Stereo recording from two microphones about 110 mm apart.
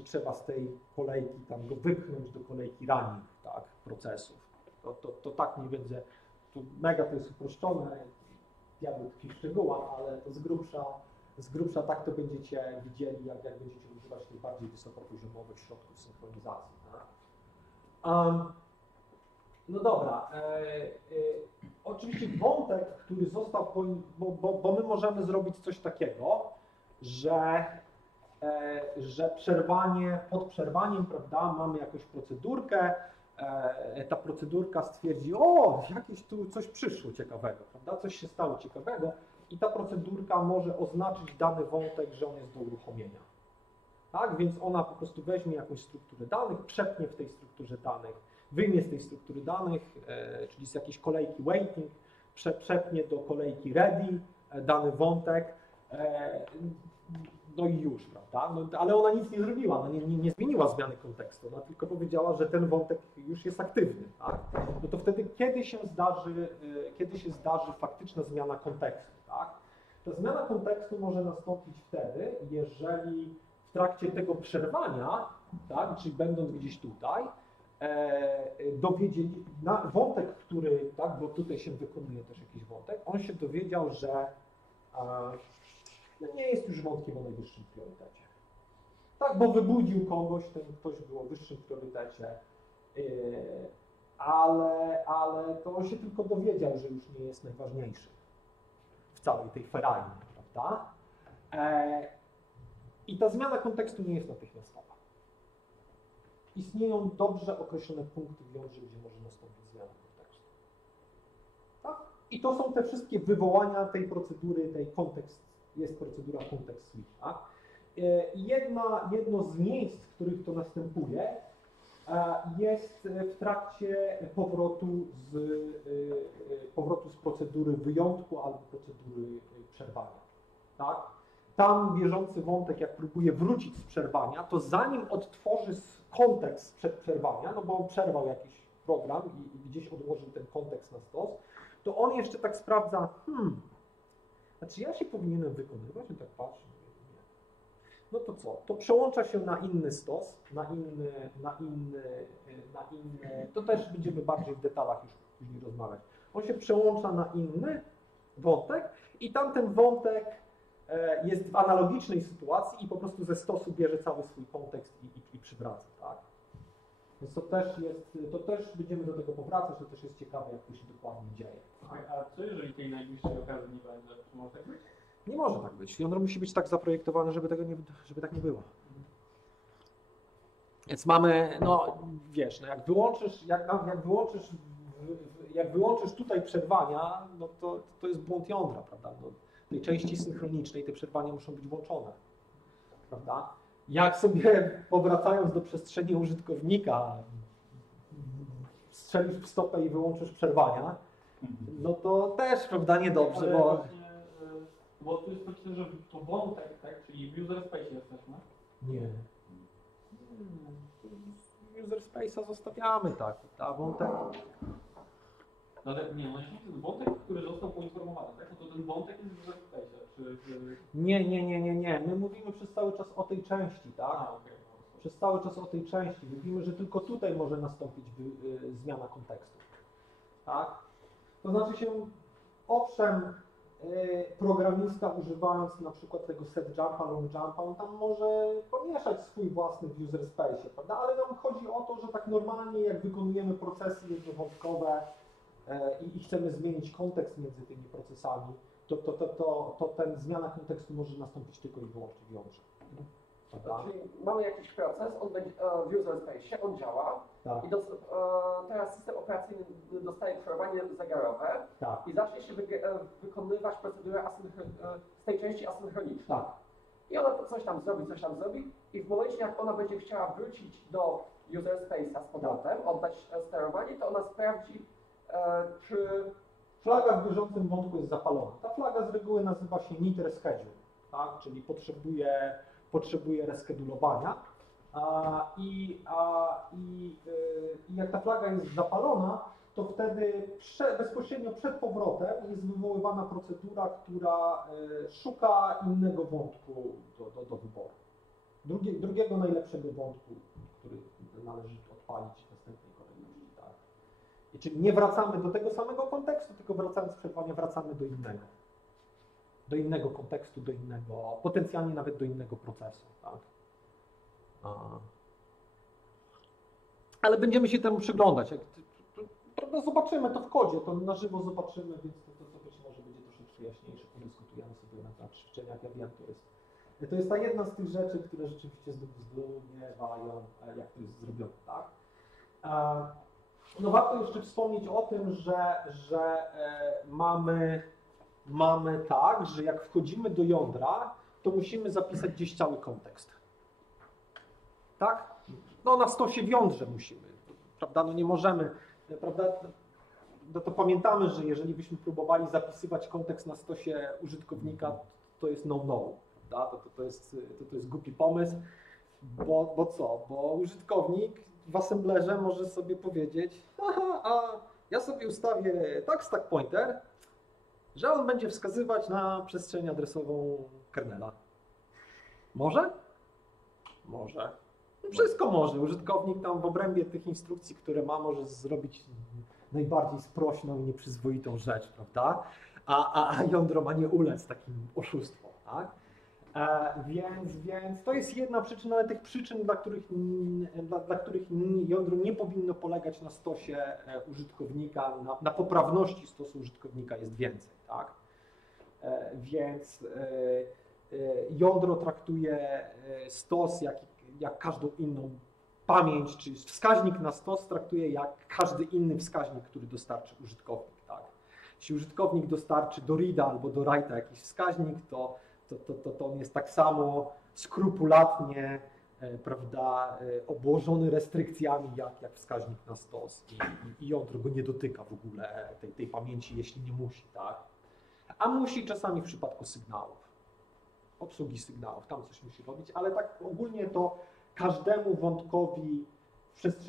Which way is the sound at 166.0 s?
15° left (ahead or behind).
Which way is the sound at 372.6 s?
10° right (ahead or behind).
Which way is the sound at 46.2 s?
15° left (ahead or behind).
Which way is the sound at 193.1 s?
25° left (ahead or behind).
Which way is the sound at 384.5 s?
10° right (ahead or behind).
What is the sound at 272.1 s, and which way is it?
A man's voice, 30° left (ahead or behind).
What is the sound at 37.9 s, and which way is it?
Speech, centre (ahead or behind).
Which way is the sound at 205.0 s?
30° left (ahead or behind).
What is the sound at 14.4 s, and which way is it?
Speech, 30° left (ahead or behind).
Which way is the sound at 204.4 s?
45° left (ahead or behind).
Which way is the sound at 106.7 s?
30° left (ahead or behind).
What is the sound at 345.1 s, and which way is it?
Speech, 20° right (ahead or behind).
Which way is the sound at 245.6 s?
30° left (ahead or behind).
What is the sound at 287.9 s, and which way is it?
A man's voice, 30° left (ahead or behind).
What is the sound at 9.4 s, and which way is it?
Speech, 30° left (ahead or behind).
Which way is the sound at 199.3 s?
30° left (ahead or behind).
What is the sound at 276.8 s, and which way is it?
A man's voice, 30° left (ahead or behind).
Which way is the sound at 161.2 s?
20° left (ahead or behind).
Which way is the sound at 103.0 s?
5° left (ahead or behind).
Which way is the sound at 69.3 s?
25° left (ahead or behind).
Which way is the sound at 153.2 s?
Centre (ahead or behind).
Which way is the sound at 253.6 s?
30° left (ahead or behind).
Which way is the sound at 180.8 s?
5° right (ahead or behind).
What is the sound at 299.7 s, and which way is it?
A man's voice, 40° left (ahead or behind).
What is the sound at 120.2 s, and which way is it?
Speech, 15° left (ahead or behind).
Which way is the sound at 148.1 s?
20° left (ahead or behind).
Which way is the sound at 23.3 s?
25° left (ahead or behind).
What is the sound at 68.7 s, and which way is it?
Speech, 25° left (ahead or behind).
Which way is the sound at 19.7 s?
25° left (ahead or behind).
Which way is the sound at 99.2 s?
25° left (ahead or behind).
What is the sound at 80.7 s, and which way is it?
A man's voice, 5° left (ahead or behind).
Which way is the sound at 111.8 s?
30° left (ahead or behind).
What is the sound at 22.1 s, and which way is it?
Speech, centre (ahead or behind).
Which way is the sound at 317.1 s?
5° left (ahead or behind).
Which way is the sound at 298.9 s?
35° left (ahead or behind).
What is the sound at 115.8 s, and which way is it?
Speech, 30° left (ahead or behind).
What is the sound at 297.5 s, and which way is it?
A man's voice, 35° left (ahead or behind).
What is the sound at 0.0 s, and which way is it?
Speech, 25° left (ahead or behind).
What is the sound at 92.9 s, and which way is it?
A man's voice, 30° left (ahead or behind).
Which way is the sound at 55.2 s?
25° left (ahead or behind).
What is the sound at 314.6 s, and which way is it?
A man's voice, 10° left (ahead or behind).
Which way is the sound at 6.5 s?
25° left (ahead or behind).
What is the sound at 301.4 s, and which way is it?
Speech, 35° left (ahead or behind).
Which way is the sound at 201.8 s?
Centre (ahead or behind).